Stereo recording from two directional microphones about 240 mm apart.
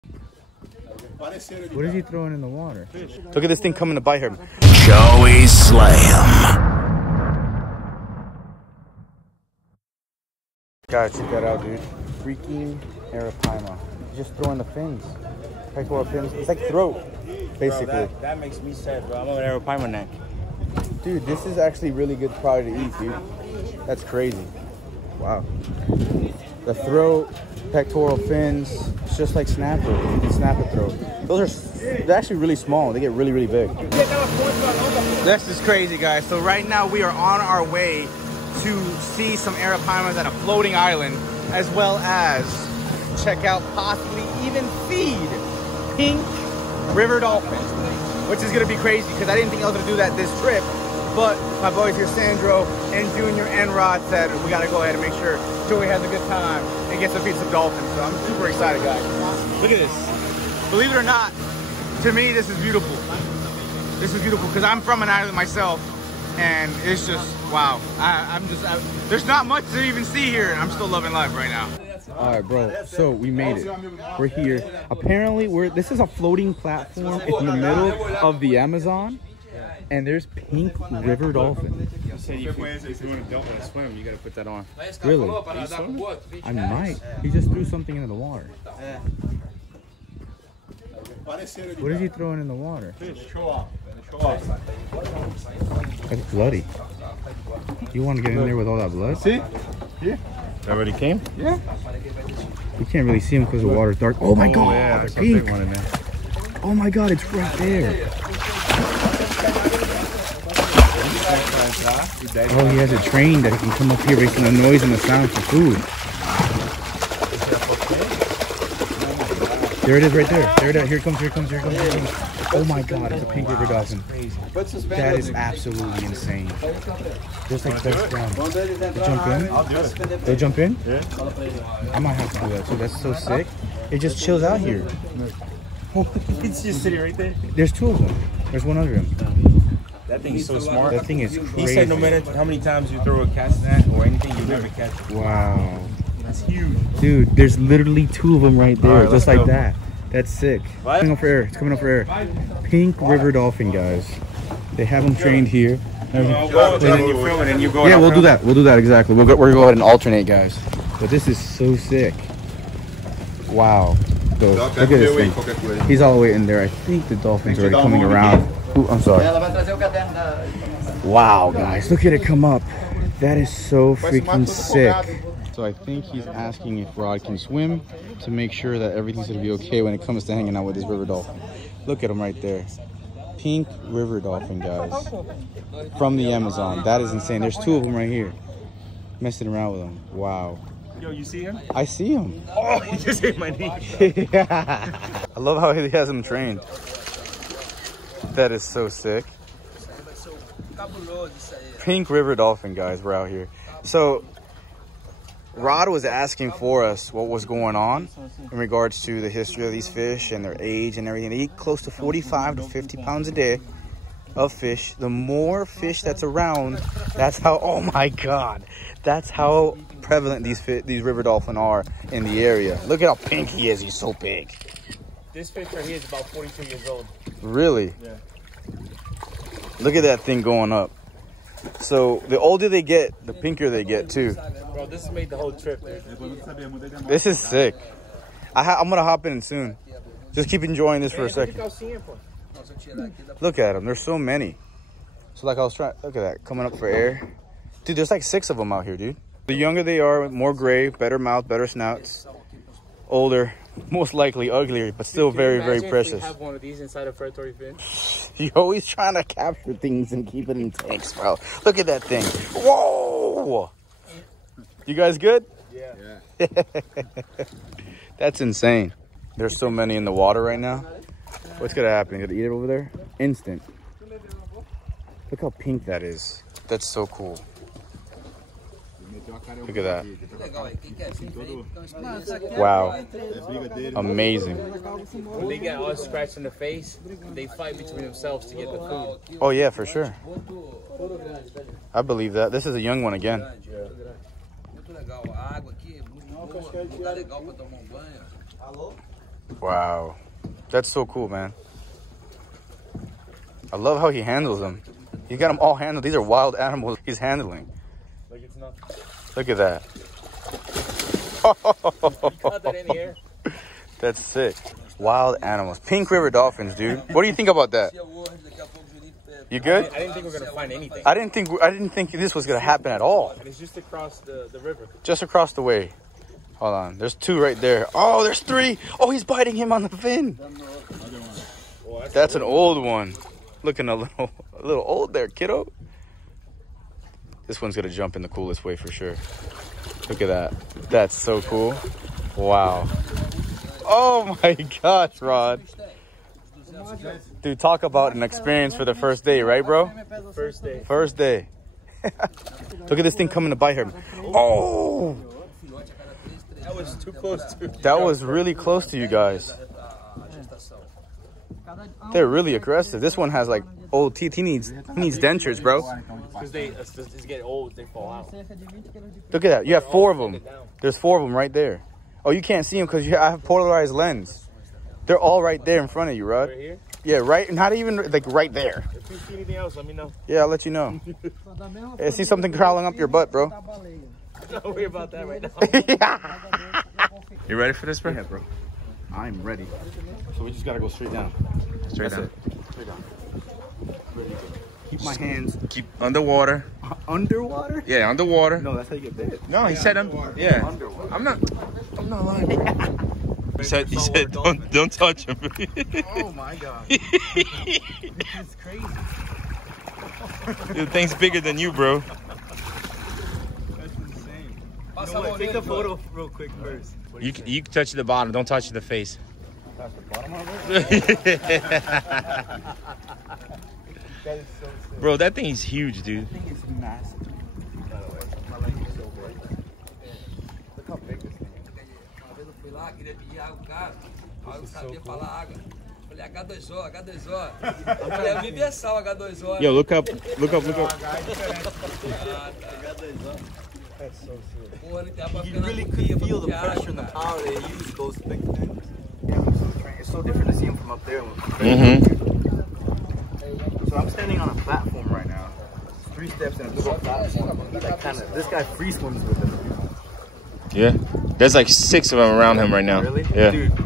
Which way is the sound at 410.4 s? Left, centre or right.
Centre.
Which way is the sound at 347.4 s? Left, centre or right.
Centre.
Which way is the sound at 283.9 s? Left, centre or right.
Centre.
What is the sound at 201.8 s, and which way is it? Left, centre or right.
Speech, centre.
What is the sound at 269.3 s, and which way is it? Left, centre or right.
Speech, centre.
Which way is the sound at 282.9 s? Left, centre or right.
Centre.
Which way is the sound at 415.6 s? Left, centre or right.
Centre.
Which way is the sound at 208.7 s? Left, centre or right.
Centre.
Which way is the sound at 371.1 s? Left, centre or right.
Centre.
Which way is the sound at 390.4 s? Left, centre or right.
Right.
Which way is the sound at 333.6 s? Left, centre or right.
Centre.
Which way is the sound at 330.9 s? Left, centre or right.
Centre.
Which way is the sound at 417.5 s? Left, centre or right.
Centre.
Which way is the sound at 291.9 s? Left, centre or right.
Centre.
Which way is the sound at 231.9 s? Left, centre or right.
Centre.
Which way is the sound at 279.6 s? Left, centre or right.
Centre.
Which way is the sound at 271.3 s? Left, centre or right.
Centre.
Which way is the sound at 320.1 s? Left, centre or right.
Centre.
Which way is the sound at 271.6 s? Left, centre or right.
Centre.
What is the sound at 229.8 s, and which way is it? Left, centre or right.
Speech, centre.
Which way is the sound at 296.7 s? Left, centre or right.
Centre.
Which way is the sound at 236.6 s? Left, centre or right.
Centre.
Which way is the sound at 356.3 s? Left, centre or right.
Centre.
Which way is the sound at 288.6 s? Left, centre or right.
Centre.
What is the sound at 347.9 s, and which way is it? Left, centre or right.
Speech, centre.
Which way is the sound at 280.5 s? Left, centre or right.
Centre.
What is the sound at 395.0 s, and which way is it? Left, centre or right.
Speech, centre.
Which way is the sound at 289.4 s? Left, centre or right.
Centre.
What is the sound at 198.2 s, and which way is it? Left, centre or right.
Speech, centre.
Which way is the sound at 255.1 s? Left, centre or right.
Centre.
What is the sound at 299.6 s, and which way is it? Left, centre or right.
A man's voice, centre.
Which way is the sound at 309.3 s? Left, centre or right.
Centre.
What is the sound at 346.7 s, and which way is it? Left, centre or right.
Speech, centre.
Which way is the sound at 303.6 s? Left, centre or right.
Centre.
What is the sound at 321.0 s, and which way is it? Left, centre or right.
Speech, centre.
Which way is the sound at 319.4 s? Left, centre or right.
Centre.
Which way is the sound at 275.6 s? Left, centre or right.
Centre.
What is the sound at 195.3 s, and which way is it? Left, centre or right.
Speech, centre.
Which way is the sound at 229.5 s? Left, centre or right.
Centre.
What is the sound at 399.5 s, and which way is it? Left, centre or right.
Speech, centre.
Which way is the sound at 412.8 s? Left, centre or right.
Centre.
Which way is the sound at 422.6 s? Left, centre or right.
Centre.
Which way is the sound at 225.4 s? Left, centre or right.
Centre.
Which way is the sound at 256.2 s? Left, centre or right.
Centre.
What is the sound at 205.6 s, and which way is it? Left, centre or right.
Speech, centre.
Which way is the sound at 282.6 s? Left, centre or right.
Centre.